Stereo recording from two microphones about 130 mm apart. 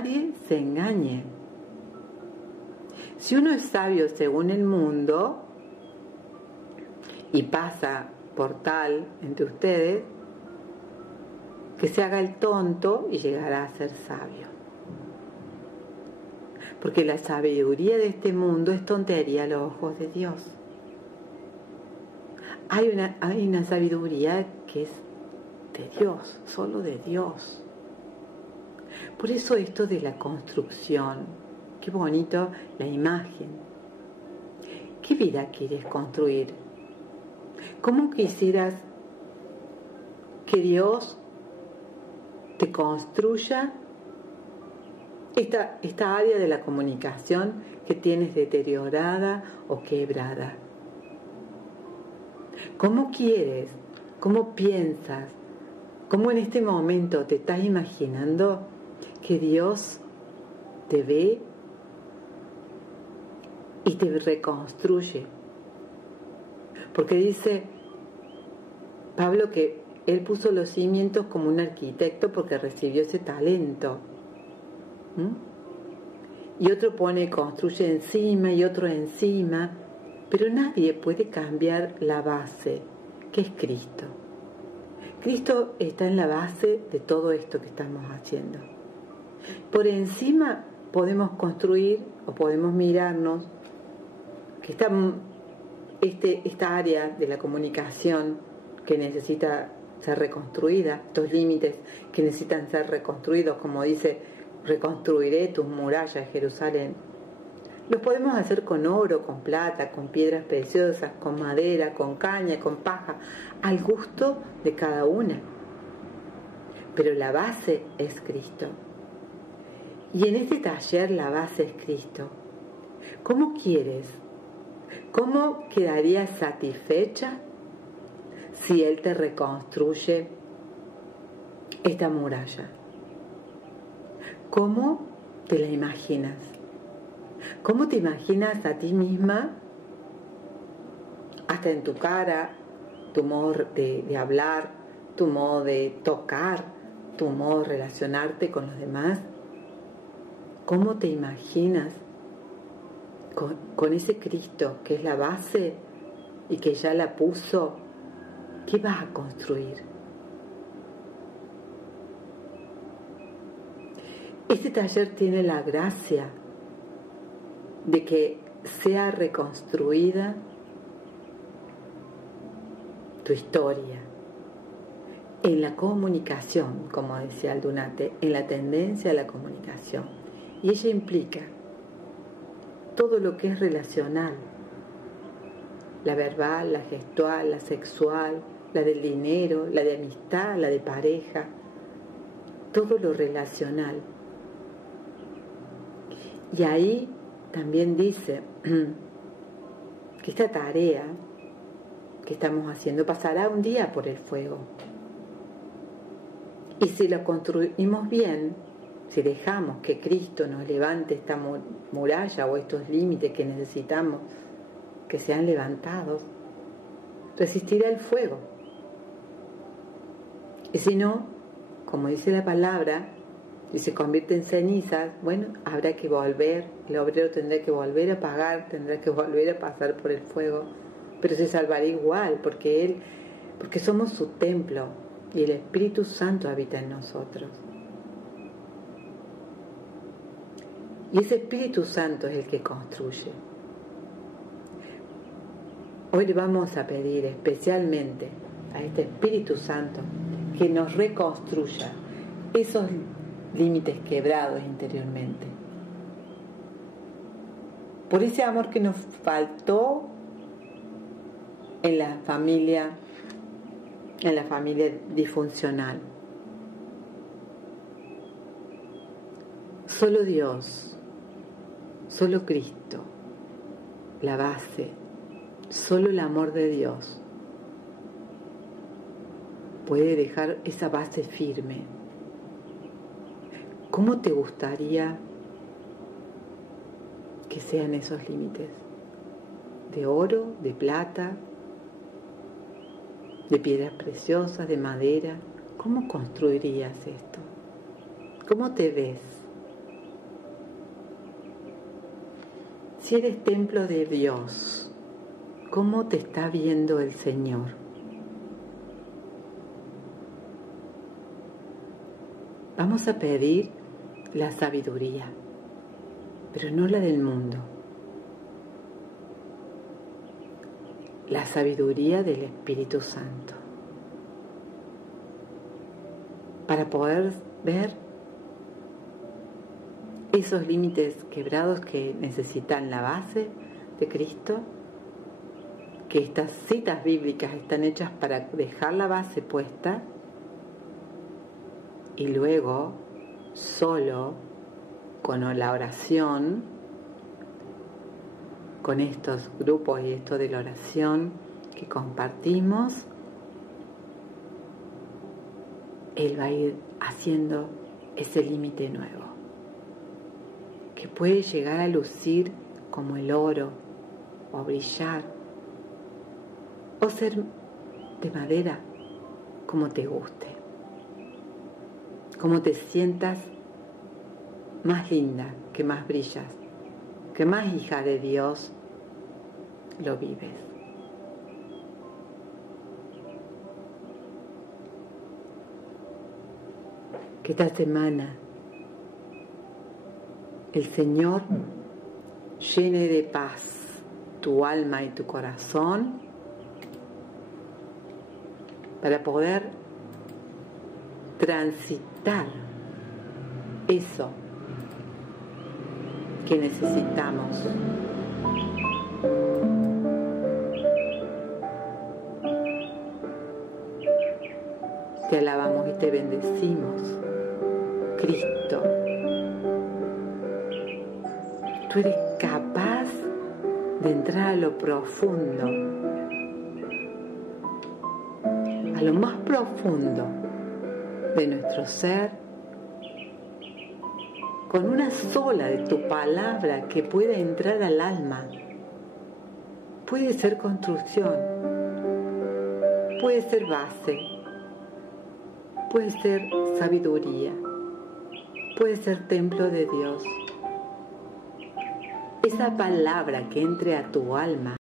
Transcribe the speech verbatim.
Nadie se engañe. Si uno es sabio según el mundo y pasa por tal entre ustedes, que se haga el tonto y llegará a ser sabio. Porque la sabiduría de este mundo es tontería a los ojos de Dios. Hay una, hay una sabiduría que es de Dios, solo de Dios. Por eso esto de la construcción, qué bonito la imagen. ¿Qué vida quieres construir? ¿Cómo quisieras que Dios te construya esta, esta área de la comunicación que tienes deteriorada o quebrada? ¿Cómo quieres? ¿Cómo piensas? ¿Cómo en este momento te estás imaginando que Dios te ve y te reconstruye? Porque dice Pablo que él puso los cimientos como un arquitecto porque recibió ese talento. ¿Mm? Y otro pone, construye encima y otro encima, pero nadie puede cambiar la base, que es Cristo. Cristo está en la base de todo esto que estamos haciendo. Por encima podemos construir o podemos mirarnos que está este, esta área de la comunicación que necesita ser reconstruida, estos límites que necesitan ser reconstruidos, como dice, reconstruiré tus murallas, Jerusalén. Los podemos hacer con oro, con plata, con piedras preciosas, con madera, con caña, con paja, al gusto de cada una. Pero la base es Cristo. Y en este taller la base es Cristo. ¿Cómo quieres? ¿Cómo quedarías satisfecha si Él te reconstruye esta muralla? ¿Cómo te la imaginas? ¿Cómo te imaginas a ti misma, hasta en tu cara, tu modo de, de hablar, tu modo de tocar, tu modo de relacionarte con los demás? ¿Cómo te imaginas con, con ese Cristo que es la base y que ya la puso? ¿Qué vas a construir? Este taller tiene la gracia de que sea reconstruida tu historia en la comunicación, como decía Aldunate, en la tendencia a la comunicación. Y ella implica todo lo que es relacional, la verbal, la gestual, la sexual, la del dinero, la de amistad, la de pareja, todo lo relacional. Y ahí también dice que esta tarea que estamos haciendo pasará un día por el fuego. Y si lo construimos bien, si dejamos que Cristo nos levante esta muralla o estos límites que necesitamos que sean levantados, resistirá el fuego. Y si no, como dice la palabra, si se convierte en cenizas, bueno, habrá que volver, el obrero tendrá que volver a pagar, tendrá que volver a pasar por el fuego, pero se salvará igual, porque Él, porque somos su templo y el Espíritu Santo habita en nosotros. Y ese Espíritu Santo es el que construye. Hoy le vamos a pedir especialmente a este Espíritu Santo que nos reconstruya esos límites quebrados interiormente. Por ese amor que nos faltó en la familia, en la familia disfuncional. Solo Dios, solo Cristo, la base, solo el amor de Dios puede dejar esa base firme. ¿Cómo te gustaría que sean esos límites? ¿De oro, de plata, de piedras preciosas, de madera? ¿Cómo construirías esto? ¿Cómo te ves? Si eres templo de Dios, ¿cómo te está viendo el Señor? Vamos a pedir la sabiduría, pero no la del mundo. La sabiduría del Espíritu Santo. Para poder ver esos límites quebrados que necesitan la base de Cristo, que estas citas bíblicas están hechas para dejar la base puesta, y luego solo con la oración, con estos grupos y esto de la oración que compartimos, Él va a ir haciendo ese límite nuevo, que puede llegar a lucir como el oro, o a brillar, o ser de madera, como te guste, como te sientas más linda, que más brillas, que más hija de Dios lo vives. Que esta semana el Señor llene de paz tu alma y tu corazón para poder transitar eso que necesitamos. Te alabamos y te bendecimos, Cristo. Tú eres capaz de entrar a lo profundo, a lo más profundo de nuestro ser, con una sola de tu palabra que pueda entrar al alma. Puede ser construcción, puede ser base, puede ser sabiduría, puede ser templo de Dios. Esa palabra que entre a tu alma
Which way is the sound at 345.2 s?
15° right (ahead or behind).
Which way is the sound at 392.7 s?
15° right (ahead or behind).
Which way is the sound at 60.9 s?
15° right (ahead or behind).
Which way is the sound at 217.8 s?
15° right (ahead or behind).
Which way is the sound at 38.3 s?
10° right (ahead or behind).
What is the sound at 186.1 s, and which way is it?
Speech, 15° right (ahead or behind).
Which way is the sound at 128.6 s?
15° right (ahead or behind).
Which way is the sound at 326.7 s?
15° right (ahead or behind).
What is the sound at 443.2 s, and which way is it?
Speech, 15° right (ahead or behind).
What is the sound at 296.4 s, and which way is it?
Speech, 15° right (ahead or behind).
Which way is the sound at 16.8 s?
15° right (ahead or behind).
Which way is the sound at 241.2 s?
15° right (ahead or behind).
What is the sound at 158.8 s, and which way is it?
A woman's voice, 15° right (ahead or behind).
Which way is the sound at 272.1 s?
15° right (ahead or behind).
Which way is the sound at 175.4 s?
15° right (ahead or behind).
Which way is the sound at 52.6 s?
15° right (ahead or behind).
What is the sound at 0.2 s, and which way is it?
A woman's voice, 15° right (ahead or behind).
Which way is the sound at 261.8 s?
15° right (ahead or behind).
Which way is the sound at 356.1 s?
15° right (ahead or behind).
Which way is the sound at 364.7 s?
15° right (ahead or behind).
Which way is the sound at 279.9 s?
15° right (ahead or behind).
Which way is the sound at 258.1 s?
15° right (ahead or behind).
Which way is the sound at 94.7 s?
10° right (ahead or behind).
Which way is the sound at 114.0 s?
15° right (ahead or behind).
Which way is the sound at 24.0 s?
15° right (ahead or behind).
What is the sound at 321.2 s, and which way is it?
A woman's voice, 15° right (ahead or behind).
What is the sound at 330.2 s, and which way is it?
A woman's voice, 15° right (ahead or behind).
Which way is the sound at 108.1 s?
15° right (ahead or behind).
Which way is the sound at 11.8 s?
15° right (ahead or behind).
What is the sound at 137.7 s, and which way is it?
A woman's voice, 15° right (ahead or behind).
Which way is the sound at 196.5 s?
15° right (ahead or behind).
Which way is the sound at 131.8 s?
15° right (ahead or behind).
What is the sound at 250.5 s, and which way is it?
A woman's voice, 15° right (ahead or behind).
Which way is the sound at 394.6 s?
15° right (ahead or behind).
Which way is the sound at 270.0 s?
15° right (ahead or behind).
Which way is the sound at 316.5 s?
15° right (ahead or behind).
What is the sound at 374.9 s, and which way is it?
Speech, 15° right (ahead or behind).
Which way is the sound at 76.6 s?
15° right (ahead or behind).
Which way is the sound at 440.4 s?
15° right (ahead or behind).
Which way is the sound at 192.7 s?
15° right (ahead or behind).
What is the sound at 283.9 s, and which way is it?
Speech, 15° right (ahead or behind).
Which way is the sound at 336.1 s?
15° right (ahead or behind).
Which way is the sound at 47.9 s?
15° right (ahead or behind).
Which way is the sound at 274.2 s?
15° right (ahead or behind).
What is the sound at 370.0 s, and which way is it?
Speech, 20° right (ahead or behind).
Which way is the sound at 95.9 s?
15° right (ahead or behind).